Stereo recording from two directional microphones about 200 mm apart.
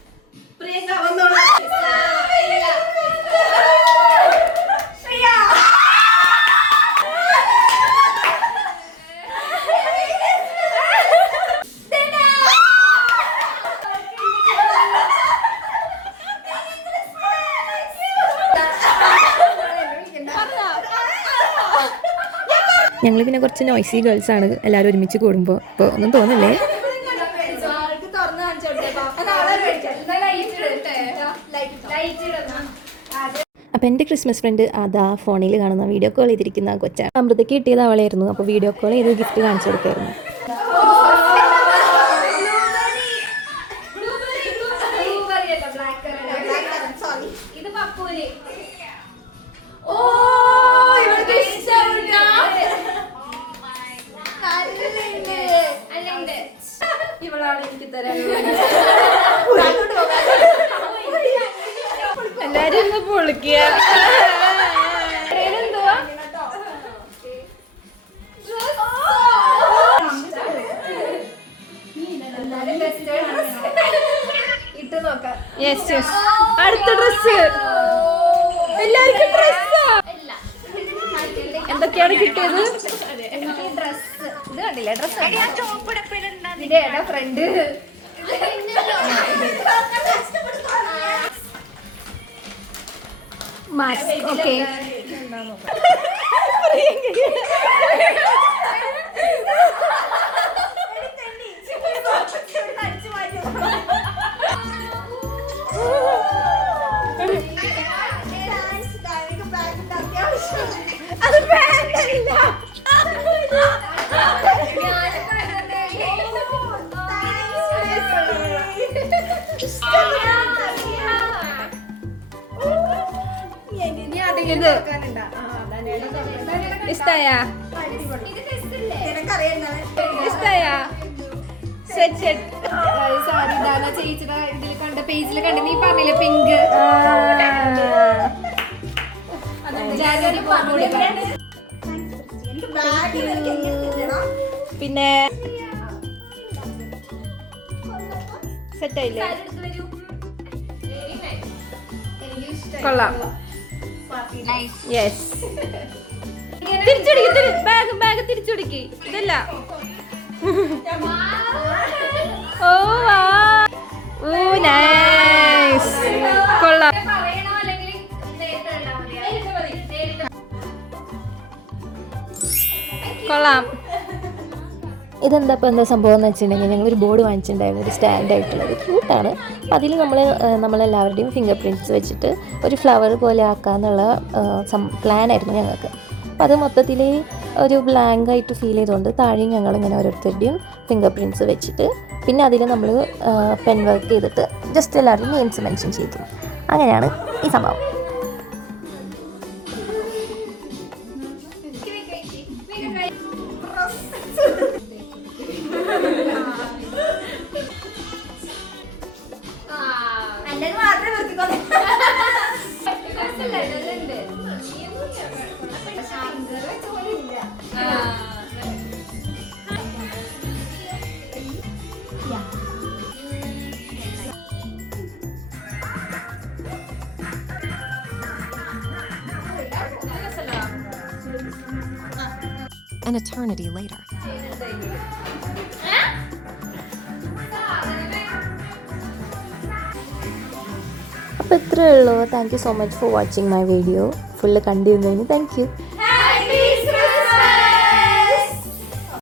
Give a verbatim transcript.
പ്രിയങ്ക വന്നോളൂ. ഞങ്ങൾ പിന്നെ കുറച്ച് നോയ്സി ഗേൾസാണ് എല്ലാവരും ഒരുമിച്ച് കൂടുമ്പോൾ. ഇപ്പോൾ ഒന്നും തോന്നില്ലേ? അപ്പോൾ എൻ്റെ ക്രിസ്മസ് ഫ്രണ്ട് അതാ ഫോണിൽ കാണുന്ന വീഡിയോ കോൾ ചെയ്തിരിക്കുന്ന കൊച്ചാണ്. അമൃതയ്ക്ക് കിട്ടിയത് അവളായിരുന്നു. അപ്പോൾ വീഡിയോ കോൾ ചെയ്ത് ഗിഫ്റ്റ് കാണിച്ചു കൊടുക്കായിരുന്നു. എല്ലാരും ഒന്ന് പൊളിക്കുക. ഇട്ട് നോക്കാം. യെസ് യെസ് അടുത്ത ഡ്രസ് എല്ലാവർക്കും ഡ്രസ്സാ. എന്തൊക്കെയാണ് കിട്ടിയത്? ഡ്രസ് ഇത് കണ്ടില്ലേ? Dress front mask. ഓക്കെ അത് വേണ്ടല്ല. ഇഷ്ടായാ? ഇഷ്ടായാ? ചേച്ചിയുടെ ഇതിൽ കണ്ട പേജിൽ കണ്ട നീ പറഞ്ഞില്ലേ പിങ്ക്. പിന്നെ സെറ്റായില്ലേ? കൊള്ളാം. യെസ് തിരിച്ചുടിക്ക്. Bag bag തിരിച്ചുടിക്ക്. ഇതല്ല. ഓ ഓ നൈസ്. കൊള്ളാം. കൊള്ളാം. ഇതെന്താ ഇപ്പോൾ എന്താ സംഭവം എന്ന് വെച്ചിട്ടുണ്ടെങ്കിൽ ഞങ്ങളൊരു ബോർഡ് വാങ്ങിച്ചിട്ടുണ്ടായിരുന്നു, ഒരു സ്റ്റാൻഡ് ആയിട്ടുള്ളത്. ക്യൂട്ടാണ്. അപ്പം അതിൽ നമ്മൾ നമ്മളെല്ലാവരുടെയും ഫിംഗർ പ്രിൻറ്റ്സ് വെച്ചിട്ട് ഒരു ഫ്ലവർ പോലെ ആക്കാമെന്നുള്ള പ്ലാനായിരുന്നു ഞങ്ങൾക്ക്. അപ്പം അത് മൊത്തത്തിൽ ഒരു ബ്ലാങ്ക് ആയിട്ട് ഫീൽ ചെയ്തുകൊണ്ട് താഴെയും ഞങ്ങളിങ്ങനെ ഓരോരുത്തരുടെയും ഫിംഗർ പ്രിൻറ്റ്സ് വെച്ചിട്ട് പിന്നെ അതിൽ നമ്മൾ പെൻ വർക്ക് ചെയ്തിട്ട് ജസ്റ്റ് എല്ലാവരുടെയും നെയിംസ് മെൻഷൻ ചെയ്തു. അങ്ങനെയാണ് ഈ സംഭവം. An eternity later. അപ്പോൾ ഇത്രയേ ഉള്ളൂ. Thank you so much for watching my video. Full കണ്ടിരുന്നതിന് thank you.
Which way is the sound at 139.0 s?
35° left (ahead or behind).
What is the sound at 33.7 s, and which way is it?
A woman's voice, 45° right (ahead or behind).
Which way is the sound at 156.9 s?
5° left (ahead or behind).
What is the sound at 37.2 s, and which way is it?
A woman's voice, 30° right (ahead or behind).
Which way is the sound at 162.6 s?
5° left (ahead or behind).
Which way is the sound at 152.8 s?
10° left (ahead or behind).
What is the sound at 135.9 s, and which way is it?
Music, 40° right (ahead or behind).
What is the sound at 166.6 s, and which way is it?
Music, centre (ahead or behind).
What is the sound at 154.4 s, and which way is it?
A woman's voice, 25° left (ahead or behind).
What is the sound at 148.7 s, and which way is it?
Music, centre (ahead or behind).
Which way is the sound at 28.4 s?
15° left (ahead or behind).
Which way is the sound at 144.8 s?
5° left (ahead or behind).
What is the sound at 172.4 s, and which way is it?
Jingle, centre (ahead or behind).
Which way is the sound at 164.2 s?
5° left (ahead or behind).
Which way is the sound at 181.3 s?
30° right (ahead or behind).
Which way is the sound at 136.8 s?
10° right (ahead or behind).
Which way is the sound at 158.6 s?
5° left (ahead or behind).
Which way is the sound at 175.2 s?
20° right (ahead or behind).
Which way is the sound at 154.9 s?
Centre (ahead or behind).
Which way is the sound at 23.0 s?
50° right (ahead or behind).